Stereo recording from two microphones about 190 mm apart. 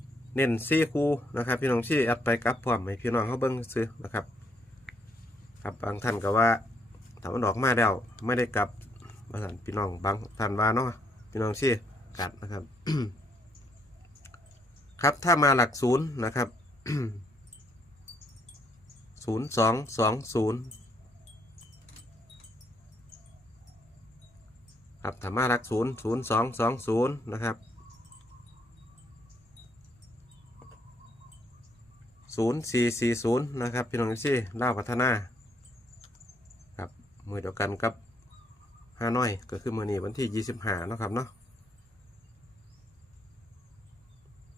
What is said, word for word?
เน้นสี่คู่นะครับพี่น้องที่แอดไปกับพร้อมให้พี่น้องเขาเบิ้งซื้อนะครับครับบางท่านก็ว่าถ้ามันออกมาแล้วไม่ได้กลับบางท่านพี่น้องบางท่านว่าเนาะพี่น้องที่กัดนะครับ ครับถ้ามาหลักศูนย์นะครับ ศูนย์สองสองศูนย์ครับถ้ามาหลักศูนย์ศูนย์สองสองศูนย์นะครับศูนย์สี่สี่ศูนย์นะครับพี่น้องที่เล่าพัฒนาครับมือเดียวกันกับห้าน้อยก็คือมือนี้วันที่ยี่สิบห้านะครับเนาะ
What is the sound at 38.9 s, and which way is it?
Speech, 20° left (ahead or behind).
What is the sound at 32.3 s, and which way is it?
Speech, 15° left (ahead or behind).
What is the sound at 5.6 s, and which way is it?
A man's voice, 10° left (ahead or behind).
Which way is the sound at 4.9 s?
5° left (ahead or behind).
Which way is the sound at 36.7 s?
15° left (ahead or behind).